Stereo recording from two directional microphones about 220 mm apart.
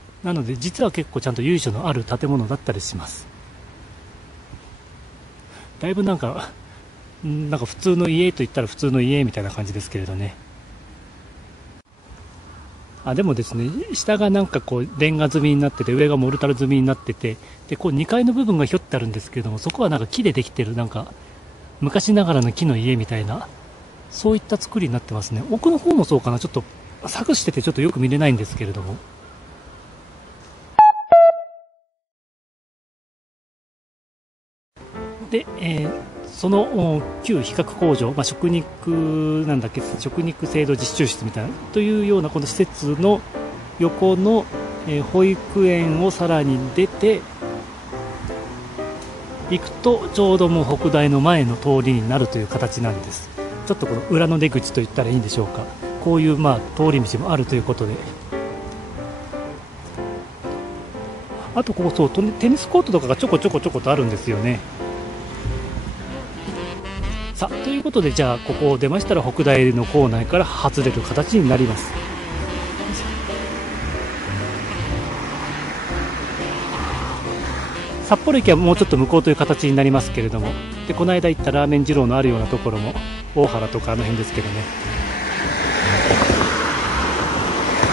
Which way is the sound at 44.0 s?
5° left (ahead or behind).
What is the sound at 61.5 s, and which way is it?
Speech, centre (ahead or behind).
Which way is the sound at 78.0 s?
5° right (ahead or behind).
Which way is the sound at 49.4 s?
5° right (ahead or behind).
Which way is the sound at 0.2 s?
5° left (ahead or behind).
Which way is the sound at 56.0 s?
10° right (ahead or behind).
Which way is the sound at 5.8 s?
5° right (ahead or behind).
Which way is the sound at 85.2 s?
45° left (ahead or behind).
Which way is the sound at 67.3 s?
Centre (ahead or behind).